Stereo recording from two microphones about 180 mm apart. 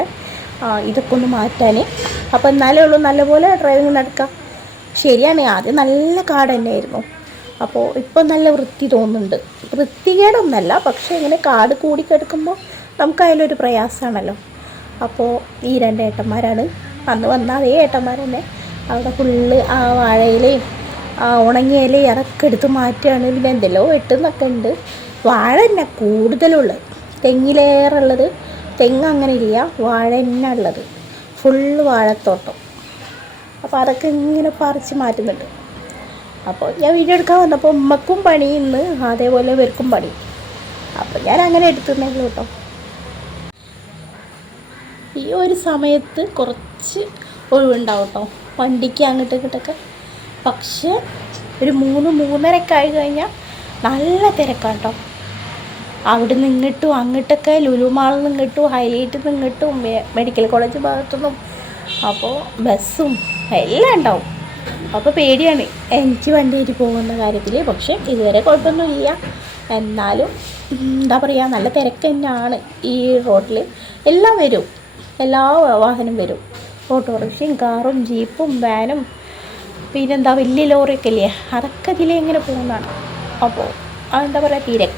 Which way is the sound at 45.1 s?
20° right (ahead or behind).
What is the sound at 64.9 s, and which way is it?
A woman's voice, 5° right (ahead or behind).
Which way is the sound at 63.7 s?
5° right (ahead or behind).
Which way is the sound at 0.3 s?
15° right (ahead or behind).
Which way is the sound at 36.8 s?
20° right (ahead or behind).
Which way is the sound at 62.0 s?
5° right (ahead or behind).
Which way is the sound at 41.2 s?
20° right (ahead or behind).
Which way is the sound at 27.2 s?
20° right (ahead or behind).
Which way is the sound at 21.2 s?
15° right (ahead or behind).